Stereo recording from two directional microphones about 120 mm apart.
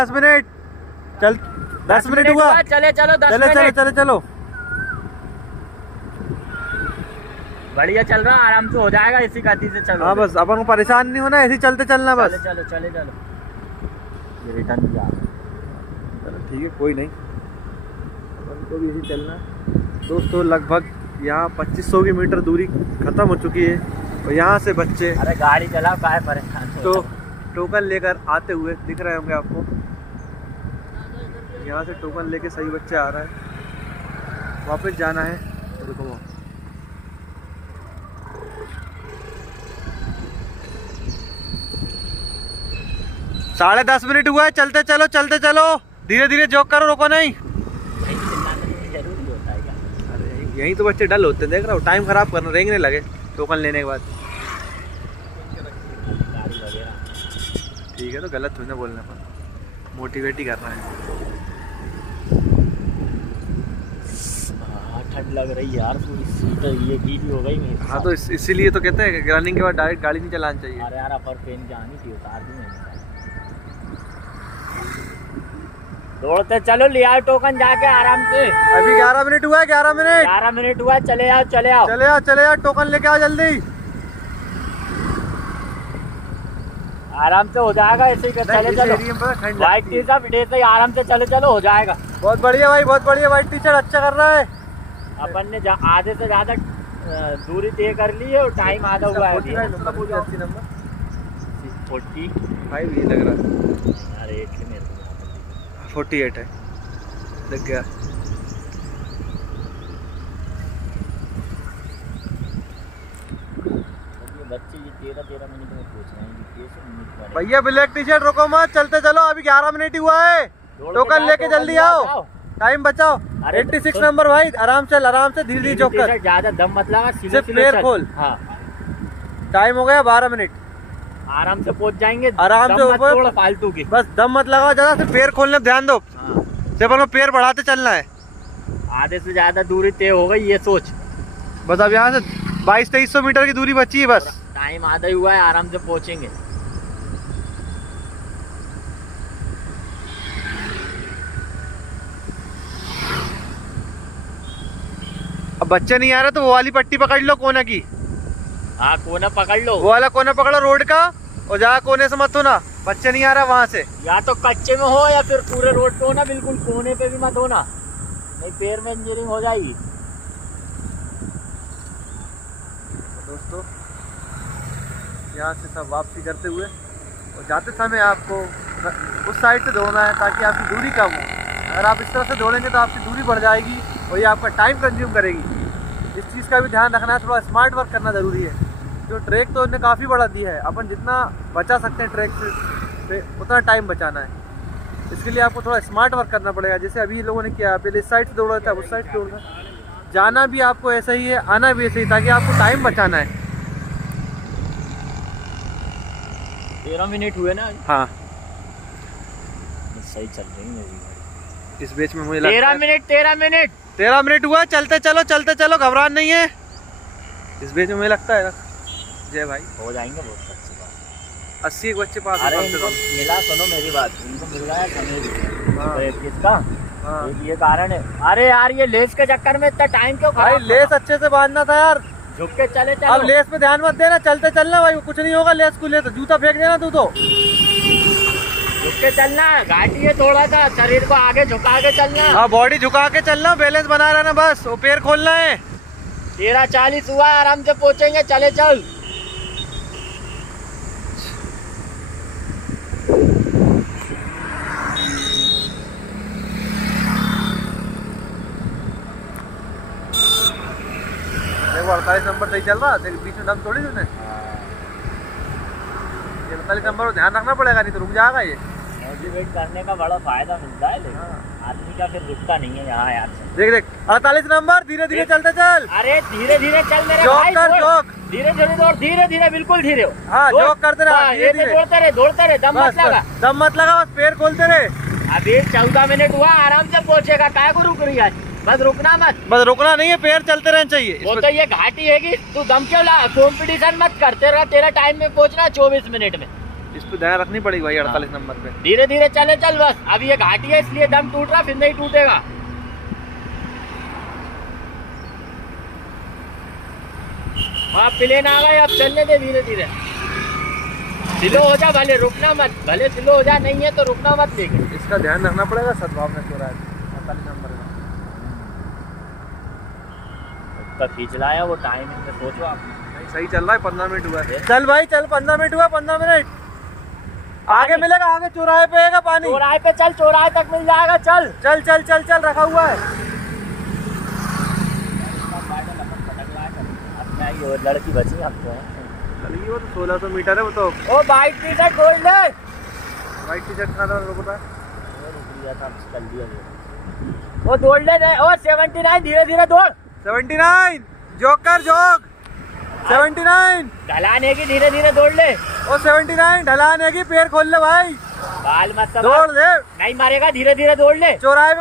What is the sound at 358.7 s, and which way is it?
Speech, 75° left (ahead or behind).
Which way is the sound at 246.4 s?
85° left.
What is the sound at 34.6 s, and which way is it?
Speech, centre (ahead or behind).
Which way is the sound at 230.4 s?
30° left (ahead or behind).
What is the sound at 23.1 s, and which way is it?
Speech, 5° left (ahead or behind).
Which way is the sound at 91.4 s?
30° left (ahead or behind).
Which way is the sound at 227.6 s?
35° left (ahead or behind).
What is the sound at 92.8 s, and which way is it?
Speech, 20° left (ahead or behind).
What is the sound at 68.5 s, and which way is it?
Speech, 10° left (ahead or behind).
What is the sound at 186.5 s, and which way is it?
Speech, 25° left (ahead or behind).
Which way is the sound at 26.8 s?
35° left (ahead or behind).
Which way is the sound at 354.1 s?
90° left.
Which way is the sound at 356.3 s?
35° left (ahead or behind).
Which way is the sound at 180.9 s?
Centre (ahead or behind).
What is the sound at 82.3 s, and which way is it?
Speech, 40° left (ahead or behind).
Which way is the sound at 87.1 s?
40° left (ahead or behind).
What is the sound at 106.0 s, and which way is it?
Speech, 15° left (ahead or behind).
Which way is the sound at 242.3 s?
20° left (ahead or behind).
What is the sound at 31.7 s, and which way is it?
Speech, 30° left (ahead or behind).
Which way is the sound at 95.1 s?
75° left (ahead or behind).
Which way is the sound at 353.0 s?
45° left (ahead or behind).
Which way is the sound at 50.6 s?
35° left (ahead or behind).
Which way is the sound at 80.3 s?
65° left (ahead or behind).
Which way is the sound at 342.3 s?
30° left (ahead or behind).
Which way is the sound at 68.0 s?
25° left (ahead or behind).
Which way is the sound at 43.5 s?
20° left (ahead or behind).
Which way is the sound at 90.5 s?
40° left (ahead or behind).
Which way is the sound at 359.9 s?
90° left.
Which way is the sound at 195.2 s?
35° left (ahead or behind).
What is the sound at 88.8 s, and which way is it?
Speech, 20° left (ahead or behind).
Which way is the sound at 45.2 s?
20° left (ahead or behind).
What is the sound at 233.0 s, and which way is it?
Speech, 35° left (ahead or behind).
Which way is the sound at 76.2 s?
75° left (ahead or behind).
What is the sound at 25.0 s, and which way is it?
Speech, 25° left (ahead or behind).